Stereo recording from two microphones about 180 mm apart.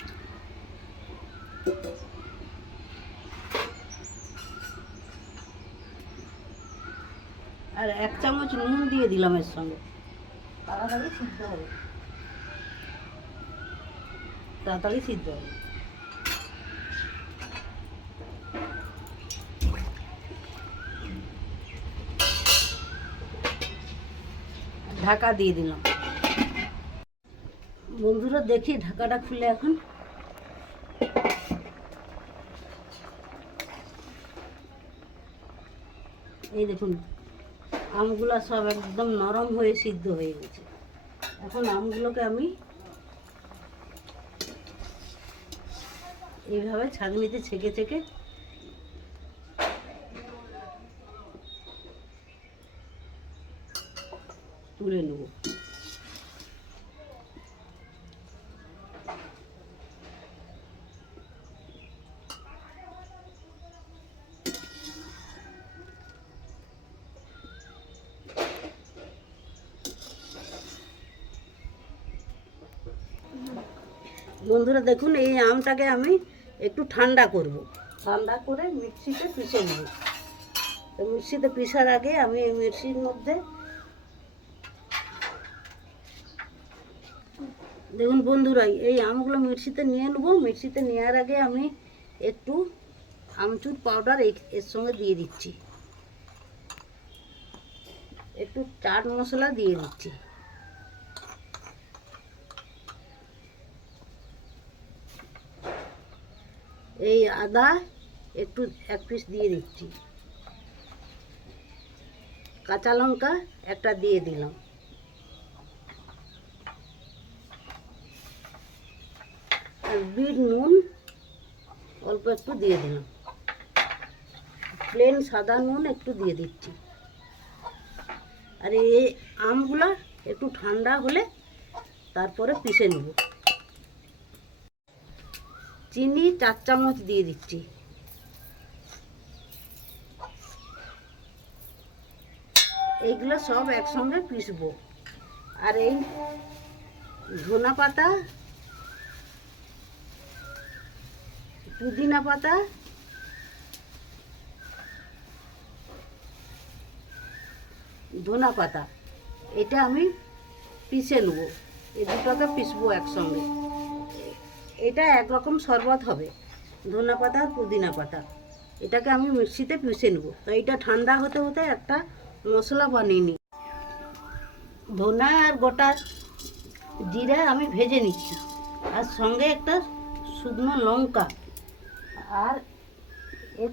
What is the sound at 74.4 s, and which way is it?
Speech, 65° right (ahead or behind).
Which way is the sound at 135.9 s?
70° right (ahead or behind).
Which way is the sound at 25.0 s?
30° right (ahead or behind).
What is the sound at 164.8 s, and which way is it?
A woman's voice, 65° right (ahead or behind).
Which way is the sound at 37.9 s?
35° right (ahead or behind).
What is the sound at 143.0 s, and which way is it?
Speech, 70° right (ahead or behind).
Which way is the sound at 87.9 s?
70° right (ahead or behind).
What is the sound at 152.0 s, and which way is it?
Speech, 55° right (ahead or behind).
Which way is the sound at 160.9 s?
65° right (ahead or behind).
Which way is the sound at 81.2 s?
60° right (ahead or behind).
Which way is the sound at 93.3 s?
65° right (ahead or behind).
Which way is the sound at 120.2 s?
70° right (ahead or behind).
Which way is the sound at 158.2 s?
60° right (ahead or behind).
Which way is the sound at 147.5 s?
65° right (ahead or behind).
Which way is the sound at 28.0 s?
30° right (ahead or behind).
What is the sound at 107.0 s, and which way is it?
Speech, 75° right (ahead or behind).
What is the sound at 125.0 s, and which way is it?
A woman's voice, 75° right (ahead or behind).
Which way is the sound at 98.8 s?
60° right (ahead or behind).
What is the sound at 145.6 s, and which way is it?
Speech, 65° right (ahead or behind).